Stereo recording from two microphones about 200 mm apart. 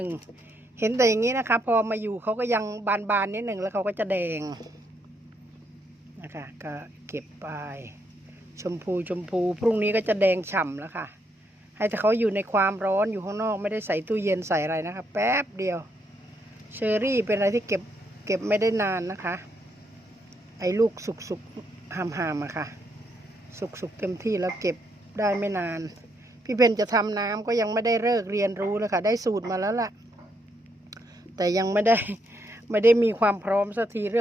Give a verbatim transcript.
เห็นแต่อย่างนี้นะคะพอมาอยู่เขาก็ยังบานๆนิดหนึ่งแล้วเขาก็จะแดงนะคะก็เก็บไปชมพูชมพูพรุ่งนี้ก็จะแดงฉ่ำแล้วค่ะให้แต่เขาอยู่ในความร้อนอยู่ข้างนอกไม่ได้ใส่ตู้เย็นใส่อะไรนะคะแป๊บเดียวเชอรี่เป็นอะไรที่เก็บเก็บไม่ได้นานนะคะไอ้ลูกสุกๆหามๆอะค่ะสุกๆเต็มที่แล้วเก็บได้ไม่นานพี่เพนจะทำน้ำก็ยังไม่ได้เลิกเรียนรู้เลยค่ะได้สูตรมาแล้วล่ะแต่ยังไม่ได้ไม่ได้มีความพร้อมสักทีเรื่อง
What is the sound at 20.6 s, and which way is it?
Speech, 15° right (ahead or behind).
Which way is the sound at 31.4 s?
15° right (ahead or behind).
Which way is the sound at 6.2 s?
15° right (ahead or behind).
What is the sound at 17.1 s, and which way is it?
Speech, 10° right (ahead or behind).